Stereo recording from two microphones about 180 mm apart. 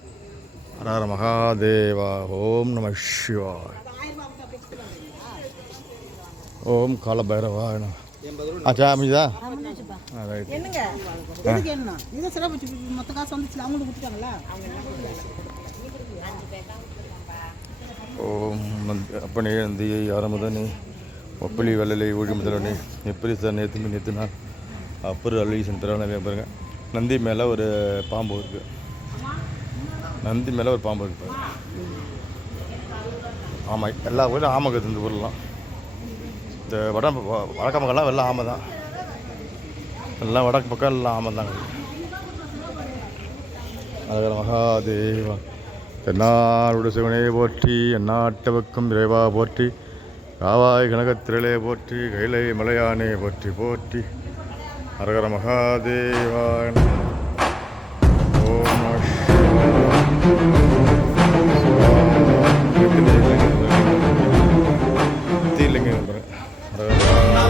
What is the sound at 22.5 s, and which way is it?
A man's voice, 5° right (ahead or behind).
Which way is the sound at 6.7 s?
25° right (ahead or behind).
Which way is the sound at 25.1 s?
Centre (ahead or behind).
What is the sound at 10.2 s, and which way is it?
Speech, 15° right (ahead or behind).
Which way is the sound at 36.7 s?
Centre (ahead or behind).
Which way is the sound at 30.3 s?
Centre (ahead or behind).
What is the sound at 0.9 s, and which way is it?
Mantra, centre (ahead or behind).